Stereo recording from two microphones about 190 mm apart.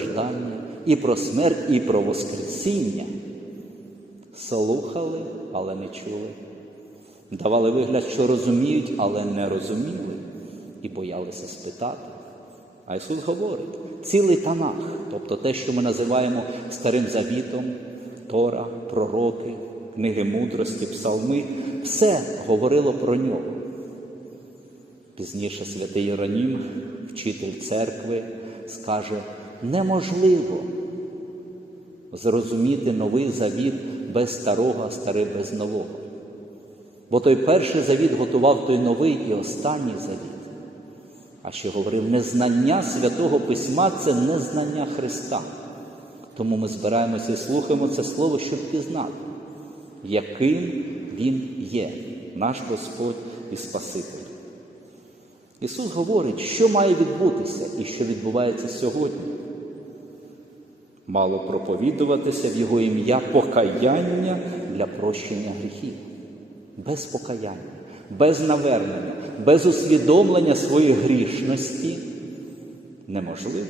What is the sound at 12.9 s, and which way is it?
A man's voice, 35° right (ahead or behind).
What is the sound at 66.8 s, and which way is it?
A man's voice, 30° right (ahead or behind).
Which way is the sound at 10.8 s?
30° right (ahead or behind).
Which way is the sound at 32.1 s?
30° right (ahead or behind).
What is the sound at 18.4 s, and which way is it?
A man's voice, 35° right (ahead or behind).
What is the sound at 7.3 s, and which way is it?
A man's voice, 35° right (ahead or behind).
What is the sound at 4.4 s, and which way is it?
A man's voice, 30° right (ahead or behind).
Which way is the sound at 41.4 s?
30° right (ahead or behind).